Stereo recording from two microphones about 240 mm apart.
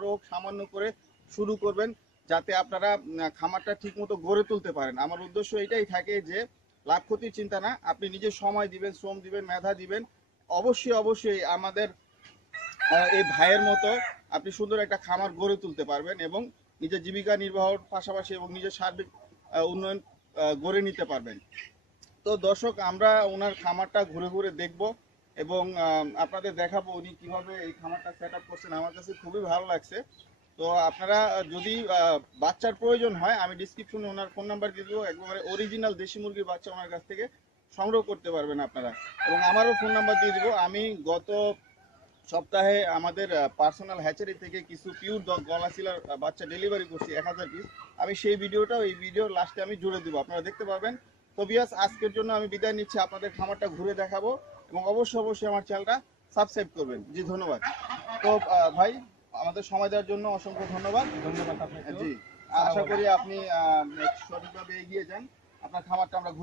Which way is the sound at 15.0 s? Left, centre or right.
Right.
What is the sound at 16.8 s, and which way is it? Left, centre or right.
Speech, centre.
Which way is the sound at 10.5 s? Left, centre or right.
Right.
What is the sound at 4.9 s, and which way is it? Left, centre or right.
A man's voice, right.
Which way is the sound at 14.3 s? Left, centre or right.
Centre.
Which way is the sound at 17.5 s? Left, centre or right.
Right.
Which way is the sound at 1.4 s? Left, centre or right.
Right.